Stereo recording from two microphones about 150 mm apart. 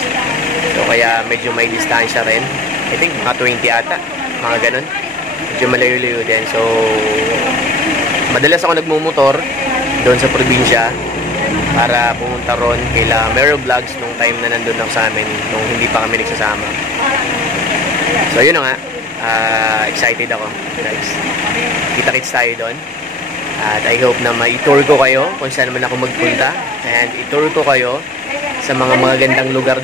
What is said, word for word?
So kaya medyo may distansya rin. I think mga twenty ata, mga ganun. Medyo malayo-layo din. So madalas ako nagmumotor doon sa probinsya para pumunta ron kaila Mero Vlogs nung time na nandun ako sa amin, nung hindi pa kami nagsasama. So yun na nga, uh, excited ako guys. Kita-kits tayo doon. At I hope na ma-tour ko kayo kung saan naman ako magpunta. And i-tour ko kayo sa mga magagandang lugar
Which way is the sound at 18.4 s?
20° right (ahead or behind).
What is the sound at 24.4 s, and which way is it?
Speech, 20° right (ahead or behind).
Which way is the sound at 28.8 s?
20° right (ahead or behind).